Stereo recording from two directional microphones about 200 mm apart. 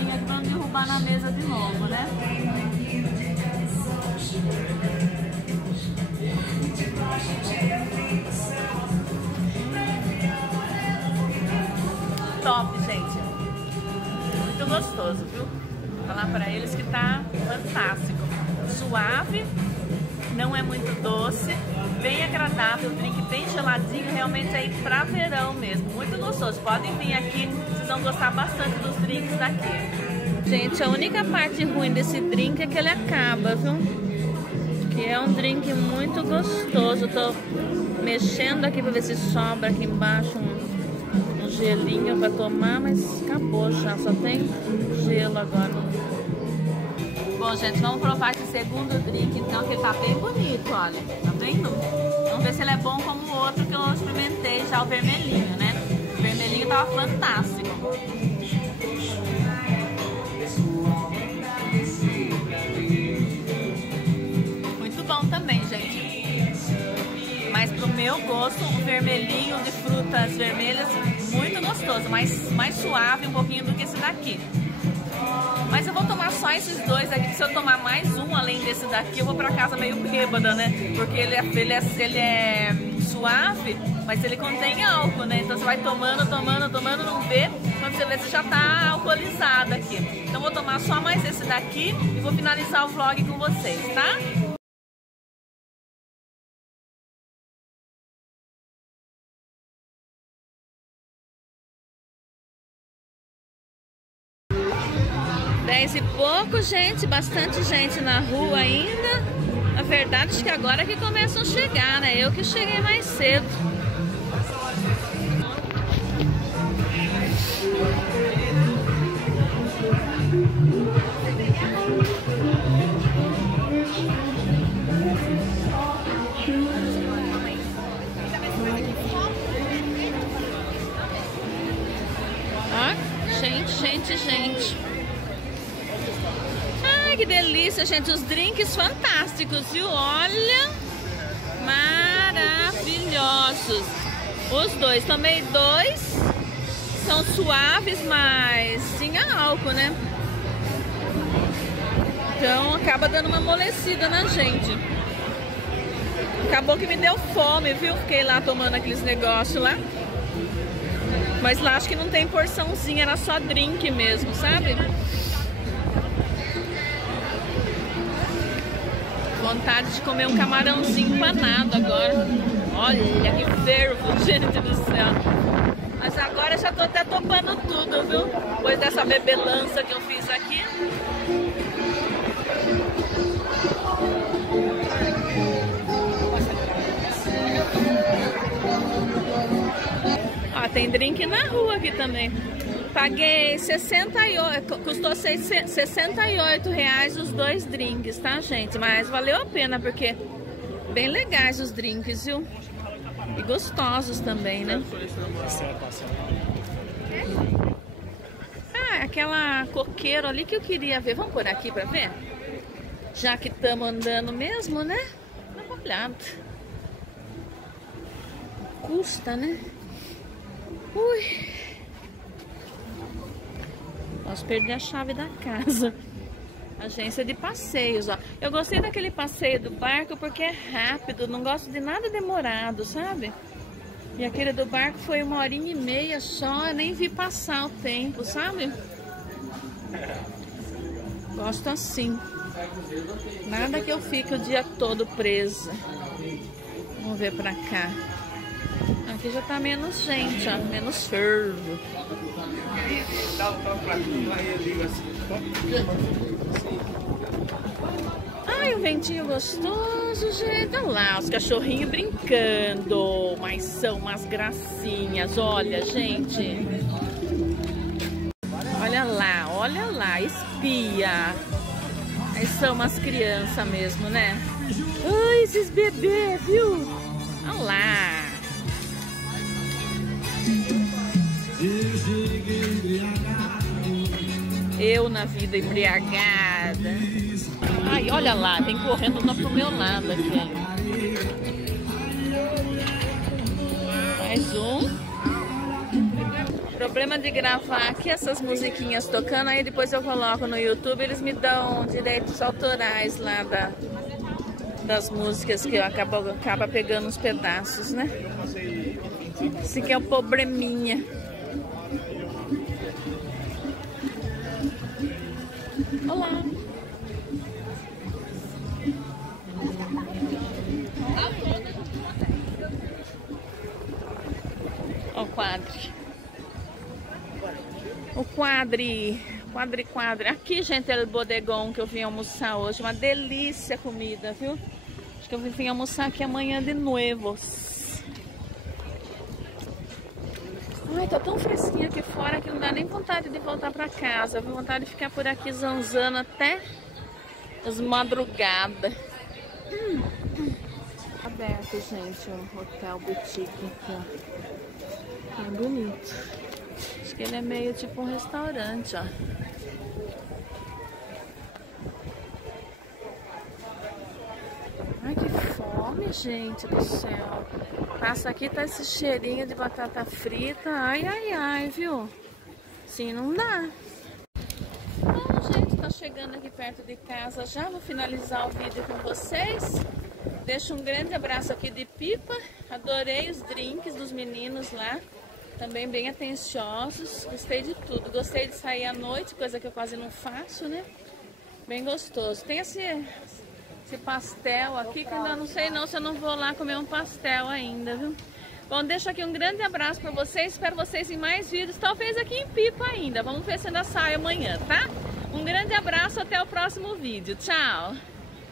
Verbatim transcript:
Pra não derrubar na mesa de novo, né? Top, gente. Muito gostoso, viu? Vou falar pra eles que tá fantástico. Suave, não é muito doce, bem agradável, o drink bem geladinho, realmente aí pra verão mesmo. Muito gostoso. Podem vir aqui, vocês vão gostar bastante dos drinks daqui. Gente, a única parte ruim desse drink é que ele acaba, viu? Que é um drink muito gostoso. Tô mexendo aqui pra ver se sobra aqui embaixo um, um gelinho pra tomar, mas acabou já, só tem gelo agora. Bom, gente, vamos provar esse segundo drink, então, que ele tá bem bonito, olha, tá vendo? Vamos ver se ele é bom como o outro que eu experimentei já, o vermelhinho, né? O vermelhinho tava fantástico. Muito bom também, gente. Mas pro meu gosto, o vermelhinho de frutas vermelhas, muito gostoso, mais, mais suave um pouquinho do que esse daqui. Mas eu vou tomar só esses dois aqui, que se eu tomar mais um além desse daqui, eu vou pra casa meio bêbada, né? Porque ele é, ele é, ele é suave, mas ele contém álcool, né? Então você vai tomando, tomando, tomando, não vê. Quando você vê, você já tá alcoolizado aqui. Então eu vou tomar só mais esse daqui e vou finalizar o vlog com vocês, tá? Dez e pouco, gente, bastante gente na rua ainda. Na verdade, acho que agora que começam a chegar, né? Eu que cheguei mais cedo. Ah, gente, gente, gente. Ai, que delícia, gente. Os drinks fantásticos, viu? Olha, maravilhosos. Os dois, tomei dois. São suaves, mas tinha álcool, né? Então acaba dando uma amolecida na gente. Acabou que me deu fome, viu? Fiquei lá tomando aqueles negócios lá. Mas lá acho que não tem porçãozinha, era só drink mesmo, sabe? Vontade de comer um camarãozinho empanado agora. Olha que fervo, gente do céu. Mas agora já tô até topando tudo, viu? Depois dessa bebelança que eu fiz aqui. Ó, tem drink na rua aqui também. Paguei sessenta e oito, custou sessenta e oito reais os dois drinks, tá, gente? Mas valeu a pena, porque bem legais os drinks, viu? E gostosos também, né? Ah, aquela coqueiro ali que eu queria ver. Vamos por aqui pra ver? Já que estamos andando mesmo, né? Dá uma olhada. Custa, né? Ui... Nós perdemos a chave da casa. Agência de passeios, ó. Eu gostei daquele passeio do barco porque é rápido, não gosto de nada demorado, sabe? E aquele do barco foi uma horinha e meia só, eu nem vi passar o tempo, sabe? Gosto assim. Nada que eu fique o dia todo presa. Vamos ver pra cá. Aqui já tá menos gente, ó, menos fervo. Ai, o ventinho gostoso, gente. Olha lá, os cachorrinhos brincando. Mas são umas gracinhas, olha, gente. Olha lá, olha lá, espia. Aí são umas crianças mesmo, né? Ai, esses bebês, viu? Olha lá. Eu na vida embriagada. Ai, olha lá, vem correndo pro meu lado aqui. Mais um. Problema de gravar aqui essas musiquinhas tocando, aí depois eu coloco no YouTube, eles me dão direitos autorais lá da, das músicas que eu acabo acaba pegando uns pedaços, né? Esse aqui é o probleminha. Olá. Ó o quadro. O quadre, quadre, quadre. Aqui, gente, é o bodegão que eu vim almoçar hoje. Uma delícia a comida, viu? Acho que eu vim almoçar aqui amanhã de novo. Ai, tá tão fresquinho aqui fora que não dá nem vontade de voltar pra casa. Eu tenho vontade de ficar por aqui zanzando até as madrugadas. Hum, hum. Aberto, gente, o hotel boutique aqui, ó. Bem bonito. Acho que ele é meio tipo um restaurante, ó. Ai, que fome, gente do céu. Passa aqui, tá esse cheirinho de batata frita. Ai, ai, ai, viu? Sim, não dá. Bom, gente, tá chegando aqui perto de casa já. Vou finalizar o vídeo com vocês. Deixo um grande abraço aqui de Pipa. Adorei os drinks dos meninos lá. Também bem atenciosos. Gostei de tudo. Gostei de sair à noite, coisa que eu quase não faço, né? Bem gostoso. Tem esse... esse pastel aqui, que ainda não sei não se eu não vou lá comer um pastel ainda, viu? Bom, deixo aqui um grande abraço pra vocês, espero vocês em mais vídeos, talvez aqui em Pipa ainda, vamos ver se ainda sai amanhã, tá? Um grande abraço, até o próximo vídeo, tchau!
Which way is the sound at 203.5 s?
10° left (ahead or behind).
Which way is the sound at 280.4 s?
35° left (ahead or behind).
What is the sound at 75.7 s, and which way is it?
Speech, 10° left (ahead or behind).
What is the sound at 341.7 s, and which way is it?
Speech, 10° left (ahead or behind).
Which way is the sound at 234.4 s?
10° left (ahead or behind).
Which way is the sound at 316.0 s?
20° left (ahead or behind).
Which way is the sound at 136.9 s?
15° left (ahead or behind).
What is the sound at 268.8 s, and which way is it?
A woman's voice, 10° right (ahead or behind).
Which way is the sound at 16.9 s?
5° left (ahead or behind).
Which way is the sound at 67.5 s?
10° left (ahead or behind).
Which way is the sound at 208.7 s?
10° left (ahead or behind).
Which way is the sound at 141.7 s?
5° right (ahead or behind).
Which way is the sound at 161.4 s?
10° left (ahead or behind).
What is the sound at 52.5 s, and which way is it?
Music, 10° left (ahead or behind).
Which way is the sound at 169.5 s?
10° left (ahead or behind).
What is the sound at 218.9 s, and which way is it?
Speech, 20° left (ahead or behind).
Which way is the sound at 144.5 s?
5° left (ahead or behind).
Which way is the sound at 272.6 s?
10° right (ahead or behind).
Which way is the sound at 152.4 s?
15° left (ahead or behind).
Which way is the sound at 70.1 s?
10° left (ahead or behind).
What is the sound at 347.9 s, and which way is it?
Speech, centre (ahead or behind).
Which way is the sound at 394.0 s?
10° right (ahead or behind).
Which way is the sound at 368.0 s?
15° left (ahead or behind).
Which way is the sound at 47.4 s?
5° left (ahead or behind).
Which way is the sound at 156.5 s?
15° left (ahead or behind).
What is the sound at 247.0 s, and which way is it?
Speech, 10° left (ahead or behind).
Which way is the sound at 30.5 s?
Centre (ahead or behind).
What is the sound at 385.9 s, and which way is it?
Speech, 10° left (ahead or behind).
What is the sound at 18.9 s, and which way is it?
Speech, 10° left (ahead or behind).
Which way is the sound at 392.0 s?
15° left (ahead or behind).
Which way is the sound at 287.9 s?
Centre (ahead or behind).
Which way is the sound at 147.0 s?
5° left (ahead or behind).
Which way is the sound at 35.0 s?
Centre (ahead or behind).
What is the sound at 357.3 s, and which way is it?
Speech, 5° left (ahead or behind).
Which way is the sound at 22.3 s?
5° left (ahead or behind).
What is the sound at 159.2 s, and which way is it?
A woman's voice, 15° left (ahead or behind).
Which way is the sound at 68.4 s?
10° left (ahead or behind).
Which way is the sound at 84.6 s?
5° left (ahead or behind).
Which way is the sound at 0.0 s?
15° left (ahead or behind).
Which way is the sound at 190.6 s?
10° left (ahead or behind).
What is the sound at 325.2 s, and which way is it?
Boat, 5° left (ahead or behind).